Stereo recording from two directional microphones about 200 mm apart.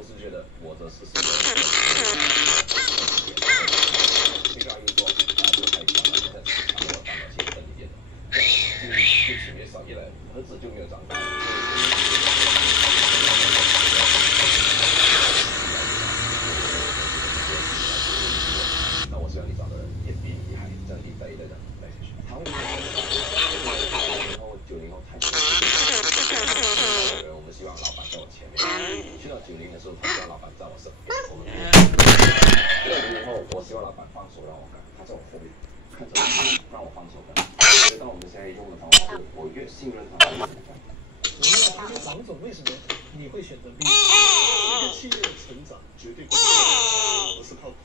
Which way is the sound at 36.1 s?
50° right (ahead or behind).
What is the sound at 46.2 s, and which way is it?
Speech, 15° right (ahead or behind).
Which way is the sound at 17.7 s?
20° right (ahead or behind).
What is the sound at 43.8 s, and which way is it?
Speech, 15° right (ahead or behind).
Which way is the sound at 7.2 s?
5° left (ahead or behind).